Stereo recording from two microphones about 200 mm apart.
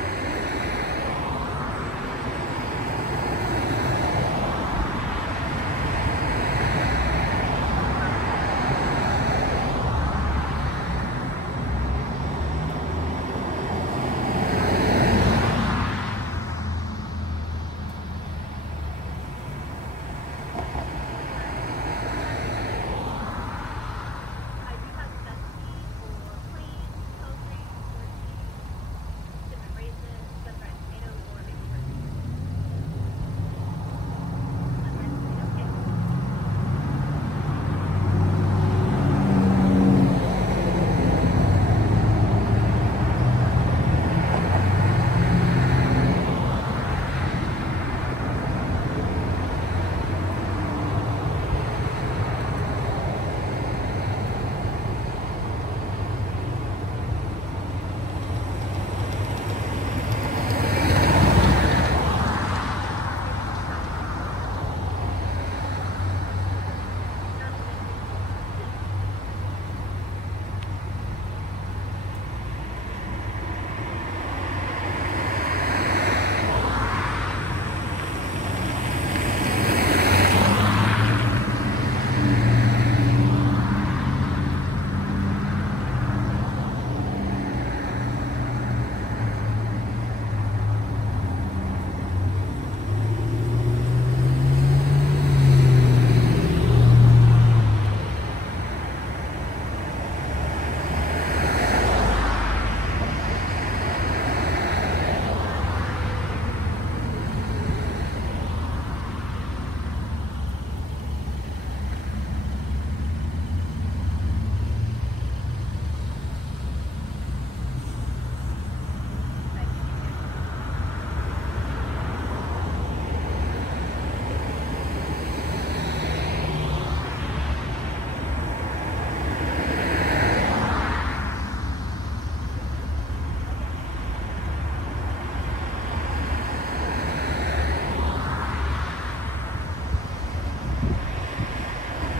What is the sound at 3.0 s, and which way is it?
Vehicle, 45° right (ahead or behind).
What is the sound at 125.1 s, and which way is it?
Vehicle, 50° right (ahead or behind).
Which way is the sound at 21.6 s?
50° right (ahead or behind).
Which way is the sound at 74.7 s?
40° right (ahead or behind).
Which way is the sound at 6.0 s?
45° right (ahead or behind).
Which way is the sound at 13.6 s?
40° right (ahead or behind).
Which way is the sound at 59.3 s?
35° right (ahead or behind).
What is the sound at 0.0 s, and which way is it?
Vehicle, 50° right (ahead or behind).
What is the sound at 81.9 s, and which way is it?
Vehicle, 50° right (ahead or behind).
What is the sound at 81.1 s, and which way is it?
Vehicle, 10° left (ahead or behind).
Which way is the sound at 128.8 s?
40° right (ahead or behind).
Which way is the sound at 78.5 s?
40° right (ahead or behind).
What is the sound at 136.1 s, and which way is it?
Waves, 40° right (ahead or behind).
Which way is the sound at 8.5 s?
50° right (ahead or behind).